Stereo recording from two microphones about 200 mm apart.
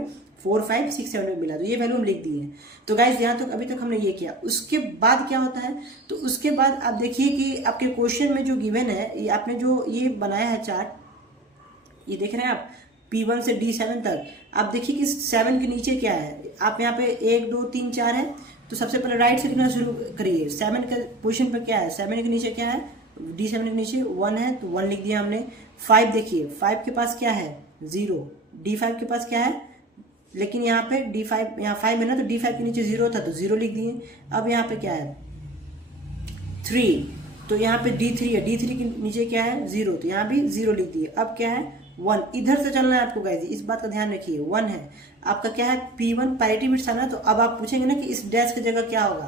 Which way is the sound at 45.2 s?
50° right (ahead or behind).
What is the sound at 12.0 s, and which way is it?
A woman's voice, 55° right (ahead or behind).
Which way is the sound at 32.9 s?
50° right (ahead or behind).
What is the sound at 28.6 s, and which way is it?
A woman's voice, 50° right (ahead or behind).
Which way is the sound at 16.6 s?
50° right (ahead or behind).